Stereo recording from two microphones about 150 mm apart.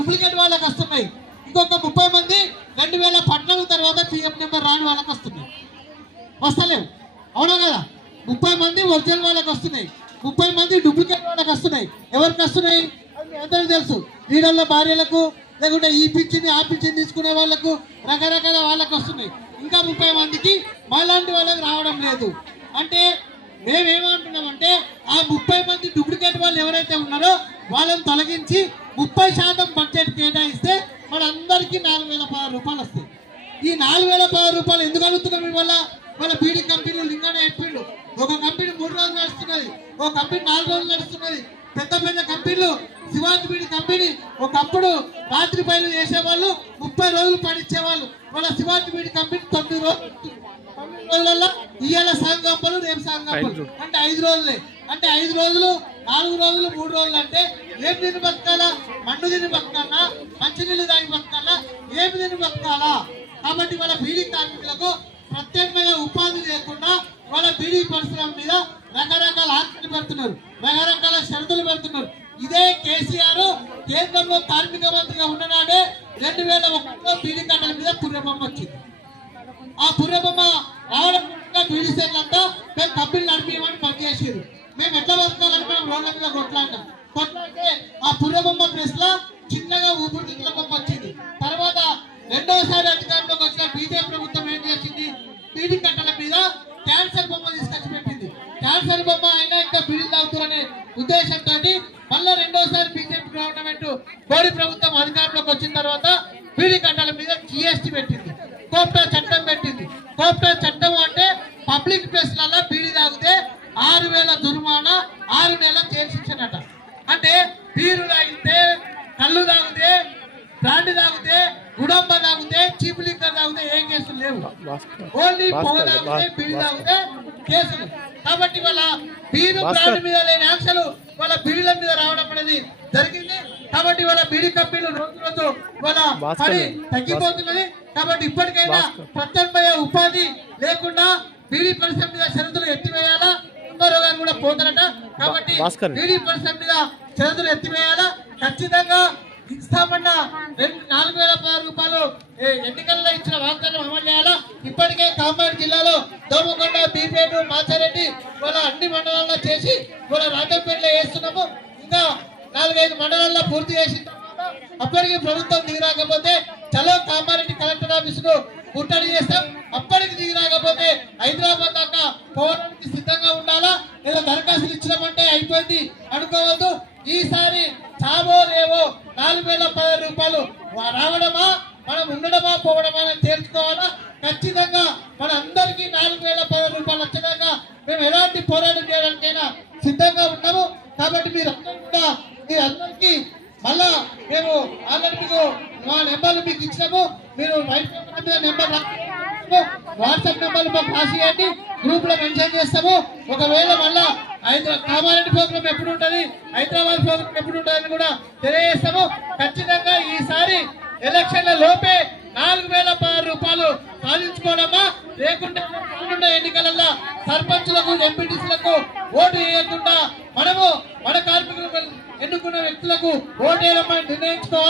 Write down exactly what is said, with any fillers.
Duplicate వాళ్ళకి వస్తున్నాయి. ఇంకొక ముప్పై మంది రెండు వేల పద్నాలుగు తర్వాత సీఎం నెంబర్ రాని వాళ్ళకి వస్తున్నాయి, వస్తలేవు. అవునా కదా? ముప్పై మంది ఒరిజినల్ వాళ్ళకి వస్తున్నాయి, ముప్పై మంది డూప్లికేట్ వాళ్ళకి వస్తున్నాయి. ఎవరికి వస్తున్నాయి అందరికీ తెలుసు. లీడర్ల భార్యలకు, లేకుంటే ఈ పిచ్చిని ఆ పిచ్చిని తీసుకునే వాళ్ళకు, రకరకాల వాళ్ళకి వస్తున్నాయి. ఇంకా ముప్పై మందికి మాలాంటి వాళ్ళకి రావడం లేదు. అంటే మేమేమంటున్నామంటే ఆ ముప్పై మంది డూప్లికేట్ వాళ్ళు ఎవరైతే ఉన్నారో వాళ్ళని తొలగించి ముప్పై శాతం బడ్జెట్ కేటాయిస్తే మనందరికీ నాలుగు వేల పదహారు రూపాయలు వస్తాయి. ఈ నాలుగు వేల పదహారు రూపాయలు ఎందుకు అడుగుతున్నాం? వల్ల వాళ్ళ బీడీ కంపెనీలు లింగానే చెప్పిండు. ఒక కంపెనీ మూడు రోజులు నడుస్తున్నది, ఒక కంపెనీ నాలుగు రోజులు నడుస్తున్నది. పెద్ద పెద్ద కంపెనీలు, శివాజీ బీడీ కంపెనీ ఒకప్పుడు రాత్రి పైలు చేసేవాళ్ళు, ముప్పై రోజులు పనిచ్చేవాళ్ళు. వాళ్ళ శివాజీ బీడీ కంపెనీ తొమ్మిది రోజులు తొమ్మిది రోజులలో ఇవాళ సాంగంపలు, రేపు సాంగంపలు, అంటే ఐదు రోజులే. అంటే ఐదు రోజులు, నాలుగు రోజులు, మూడు రోజులు అంటే ఏం తిని బతకాలా? మన్ను తిని బతకాలా? మంచినీళ్ళు తాగి బతకాలా? ఏమి తిని బతకాలా? కాబట్టి వాళ్ళ బీడీ కార్మికులకు ప్రత్యేకంగా ఉపాధి లేకుండా వాళ్ళ బీడీ పరిశ్రమ మీద రకరకాల ఆంక్షలు పెడుతున్నారు, రకరకాల షరతులు పెడుతున్నారు. ఇదే కేసీఆర్ కేంద్రంలో కార్మిక మంత్రిగా ఉన్ననాడే రెండు వేల ఒకటిలో బీడీ కట్టల మీద పుర్రెబొమ్మ వచ్చింది. ఆ పుర్రెబొమ్మ రావడం బీడీ సెట్లంతా మేము కంపెనీలు నడిపిమని పనిచేసారు. మేము ఎట్లా బతకాలని మేము రోడ్ల మీద కొట్లాడినాం. కొట్లాడితే ఆ పుర్రెబొమ్మ ప్రెస్ లో చిన్నగా ఊపిరితిత్తుల బొమ్మ వచ్చింది. తర్వాత రెండోసారి అధికారంలోకి వచ్చిన బీజేపీ ప్రభుత్వం ఏం చేసింది? బీడీ కట్టల మీద క్యాన్సర్ బొమ్మ తీసుకొచ్చి పెట్టింది. క్యాన్సర్ బొమ్మ అయినా ఇంకా బీడీలు తాగుతారనే ఉద్దేశంతో మళ్ళీ రెండోసారి బీజేపీ గవర్నమెంట్ మోడీ ప్రభుత్వం అధికారంలోకి వచ్చిన తర్వాత బీడీ కట్టల మీద జిఎస్టీ పెట్టింది, కోప్టా చట్టం పెట్టింది. కోప్టా చట్టం అంటే పబ్లిక్ ప్లేస్లలో బీడీ తాగితే ఆరు వేల జుర్మానా, ఆరు నెలల జైలు శిక్షనట. అంటే బీరు తాగితే, కళ్ళు తాగితే, బ్రాండ్ తాగితే, గుడంబ తాగితే, చీప్ లిక్కర్ తాగితే ఏం కేసులు లేవు. ఓన్లీ పొగ తాగితే, బీడీ తాగితే కేసులు. కాబట్టి వాళ్ళ బీరు బ్రాండ్ మీద లేని ఆంక్షలు వాళ్ళ బీడీల మీద రావడం అనేది జరిగింది. కాబట్టి వాళ్ళ బీడీ కంపెనీలు రోజు రోజు వాళ్ళ పని తగ్గిపోతున్నది. కాబట్టి ఇప్పటికైనా ప్రత్యామ్నాయ ఉపాధి లేకుండా బీడీ పరిశ్రమ మీద షరతులు ఎత్తివేయాలా? గారు కూడా పోతారట. కాబట్టి బీడీ పరిశ్రమ మీద షరతులు ఎత్తివేయాలా? ఖచ్చితంగా ఇస్తామన్న రెండు నాలుగు వేల పదహారు రూపాయలు ఎన్నికల్లో ఇచ్చిన వాగ్దానం అమలు చేయాలా? ఇప్పటికే కామారెడ్డి జిల్లాలో దోమకొండ, బీపేట, మాచారెడ్డి వాళ్ళ అన్ని మండలాల్లో చేసి వాళ్ళ రాజంపేటలో వేస్తున్నాము. ఇంకా నాలుగైదు మండలాల్లో పూర్తి చేసిన తర్వాత అప్పటికి ప్రభుత్వం దిగి రాకపోతే చలో కామారెడ్డి కలెక్టర్ ఆఫీసును ముట్టడి చేస్తాం. అప్పటికి దిగి రాకపోతే హైదరాబాద్ దాకా పోవడానికి సిద్ధంగా ఉండాలా? ఏదో దరఖాస్తులు ఇచ్చినామంటే అయిపోయింది అనుకోవద్దు. ఈసారి చావో రేవో నాలుగు వేల పదహారు రూపాయలు రావడమా, మనం ఉండడమా, పోవడమా అని తేల్చుకోవాలా? ఖచ్చితంగా మన అందరికీ నాలుగు వేల పదహారు రూపాయలు వచ్చేదాకా మేము ఎలాంటి పోరాటం చేయడానికైనా సిద్ధంగా ఉన్నాము. కాబట్టి మీరు అందరూ కూడా మీరందరికీ మళ్ళా మేము ఆల్రెడీ మీకు మా నెంబర్లు మీకు ఇచ్చినాము. మీరు వైట్ పేపర్ మీద నెంబర్ వాట్సాప్ నెంబర్లు మాకు రాసియండి, గ్రూప్ లో మెన్షన్ చేస్తాము. ఒకవేళ మళ్ళా హైదరాబాద్ కామారెడ్డి ప్రోగ్రామ్ ఎప్పుడు ఉంటుంది, హైదరాబాద్ ప్రోగ్రామ్ ఎప్పుడు ఉంటుందని కూడా తెలియజేస్తాము. ఖచ్చితంగా ఈసారి ఎలక్షన్ల లోపే నాలుగు వేల పదహారు రూపాయలు సాధించుకోవడమా, లేకుంటే ఎన్నికలలో సర్పంచులకు, ఎంపీటీసీలకు ఓటు వేయకుండా మనము మన కార్మికులు ఎన్నుకున్న వ్యక్తులకు ఓటు వేయడమని నిర్ణయించుకోవాలి.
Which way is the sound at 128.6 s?
5° left (ahead or behind).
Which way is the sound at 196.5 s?
50° left (ahead or behind).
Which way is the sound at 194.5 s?
50° left (ahead or behind).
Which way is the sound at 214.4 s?
10° left (ahead or behind).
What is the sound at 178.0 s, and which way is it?
A man's voice, 45° left (ahead or behind).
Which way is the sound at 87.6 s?
45° left (ahead or behind).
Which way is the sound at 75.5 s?
40° left (ahead or behind).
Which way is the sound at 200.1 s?
15° left (ahead or behind).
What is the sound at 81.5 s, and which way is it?
Music, 40° left (ahead or behind).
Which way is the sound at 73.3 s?
45° left (ahead or behind).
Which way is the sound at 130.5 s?
20° left (ahead or behind).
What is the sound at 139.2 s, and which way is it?
Speech, 15° left (ahead or behind).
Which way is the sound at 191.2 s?
45° left (ahead or behind).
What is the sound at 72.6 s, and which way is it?
A man's voice, 40° left (ahead or behind).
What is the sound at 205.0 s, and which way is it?
A man's voice, 5° left (ahead or behind).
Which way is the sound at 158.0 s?
Centre (ahead or behind).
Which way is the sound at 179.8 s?
45° left (ahead or behind).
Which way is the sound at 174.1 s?
10° left (ahead or behind).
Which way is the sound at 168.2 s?
Centre (ahead or behind).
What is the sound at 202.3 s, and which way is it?
A man's voice, 40° left (ahead or behind).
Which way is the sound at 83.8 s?
40° left (ahead or behind).